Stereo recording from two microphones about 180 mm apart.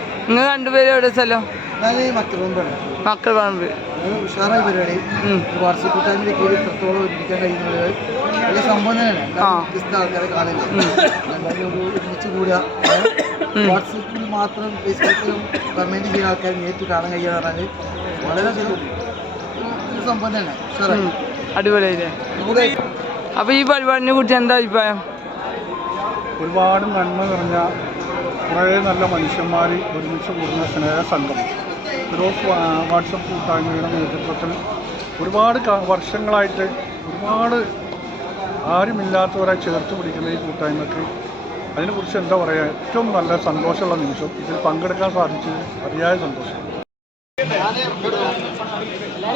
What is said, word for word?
നിങ്ങൾ രണ്ടുപേരും എവിടെ സ്ഥലം? മക്കൾ പറമ്പ്. ഉഷാറായ പരിപാടി. വാർഷിക കൂട്ടായ്മയുടെ കീഴിൽ ഇത്രത്തോളം ഒരുമിക്കാൻ കഴിയുന്നത് വലിയ സംഭവം തന്നെയാണ്. വ്യത്യസ്ത ആൾക്കാരെ കാണില്ല, എല്ലാവരും ഒരുമിച്ച് കൂടുക. വാട്സപ്പിൽ മാത്രം ഫേസ്ബുക്കിലും കമൻറ്റ് ചെയ്യുന്ന ആൾക്കാർ നേരിട്ട് കാണാൻ കഴിയുക പറഞ്ഞാൽ വളരെ സംഭവം തന്നെയാണ്. ഉഷാറായി അടിപൊളിയായില്ലേ? അപ്പോൾ ഈ പരിപാടിനെ കുറിച്ച് എന്താ അഭിപ്രായം? ഒരുപാട് നന്മ നിറഞ്ഞ കുറേ നല്ല മനുഷ്യന്മാർ ഒരുമിച്ച് കൂടുന്ന സ്നേഹ സംഘം ഫിറോസ് വാട്സപ്പ് കൂട്ടായ്മയുടെ നേതൃത്വത്തിൽ ഒരുപാട് വർഷങ്ങളായിട്ട് ഒരുപാട് ആരുമില്ലാത്തവരെ ചേർത്ത് പിടിക്കുന്ന ഈ കൂട്ടായ്മയ്ക്ക് അതിനെക്കുറിച്ച് എന്താ പറയുക, ഏറ്റവും നല്ല സന്തോഷമുള്ള നിമിഷം. ഇതിൽ പങ്കെടുക്കാൻ സാധിച്ചത് അതിയായ സന്തോഷം.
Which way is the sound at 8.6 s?
20° right (ahead or behind).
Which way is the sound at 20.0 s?
25° right (ahead or behind).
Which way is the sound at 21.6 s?
10° right (ahead or behind).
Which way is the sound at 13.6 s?
25° right (ahead or behind).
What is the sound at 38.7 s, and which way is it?
Speech, centre (ahead or behind).